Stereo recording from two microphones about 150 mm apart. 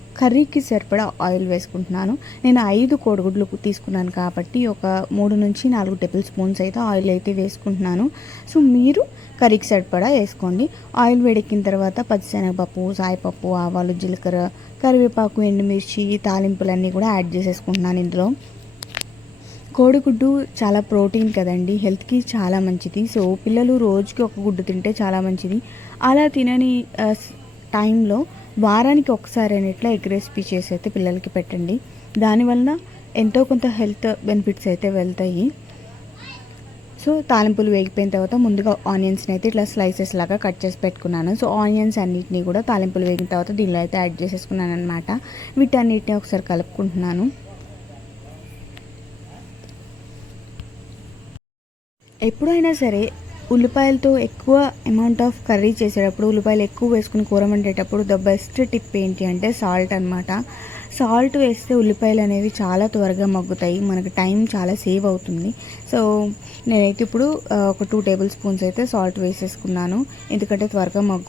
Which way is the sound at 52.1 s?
20° left (ahead or behind).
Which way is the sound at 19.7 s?
20° left (ahead or behind).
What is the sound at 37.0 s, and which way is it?
A woman's voice, 20° left (ahead or behind).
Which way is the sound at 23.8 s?
15° left (ahead or behind).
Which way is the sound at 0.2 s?
25° left (ahead or behind).